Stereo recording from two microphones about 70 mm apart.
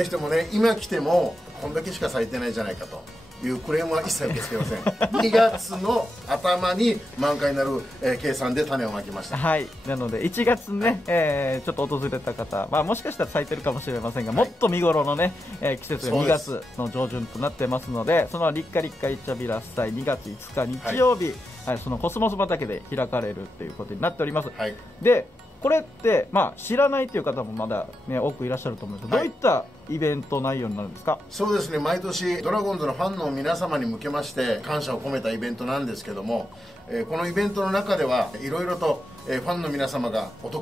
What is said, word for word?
してもね、今来てもこんだけしか咲いてないじゃないかというクレームは一切受け付けません。にがつの頭に満開になる、えー、計算で種をまきました。はい、なのでいちがつね、はい、えー、ちょっと訪れた方、まあ、もしかしたら咲いてるかもしれませんが、はい、もっと見頃のね、えー、季節がにがつの上旬となってますので、その立夏立夏イチャビラス祭にがついつか日曜日、はいはい、そのコスモス畑で開かれるということになっております。はい、でこれって、まあ、知らないという方もまだ、ね、多くいらっしゃると思うんですけど、はい、どういったイベント内容になるんですか？そうですね、毎年ドラゴンズのファンの皆様に向けまして感謝を込めたイベントなんですけども、えー、このイベントの中ではいろいろと、えー、ファンの皆様がお得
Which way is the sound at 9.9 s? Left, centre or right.
Left.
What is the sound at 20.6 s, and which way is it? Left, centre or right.
Speech, left.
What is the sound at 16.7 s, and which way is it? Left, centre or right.
Speech, left.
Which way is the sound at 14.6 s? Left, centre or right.
Left.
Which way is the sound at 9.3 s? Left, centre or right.
Centre.